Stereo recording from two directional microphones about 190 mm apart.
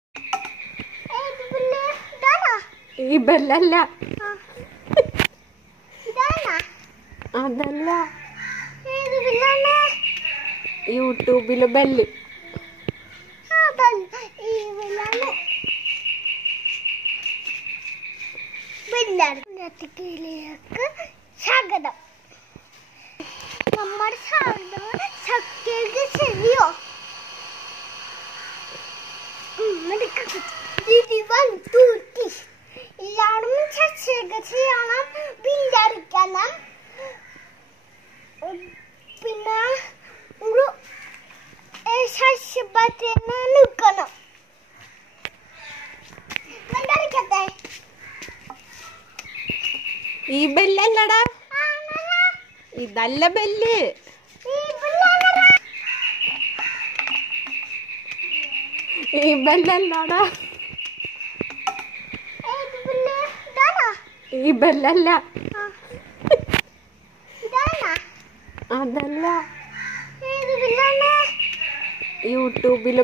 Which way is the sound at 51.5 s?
10° left (ahead or behind).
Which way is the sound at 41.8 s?
10° left (ahead or behind).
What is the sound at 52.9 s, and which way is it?
A woman's voice, 15° left (ahead or behind).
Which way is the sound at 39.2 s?
10° left (ahead or behind).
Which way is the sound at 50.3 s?
25° left (ahead or behind).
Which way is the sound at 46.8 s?
Centre (ahead or behind).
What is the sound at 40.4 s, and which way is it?
Dog, 15° left (ahead or behind).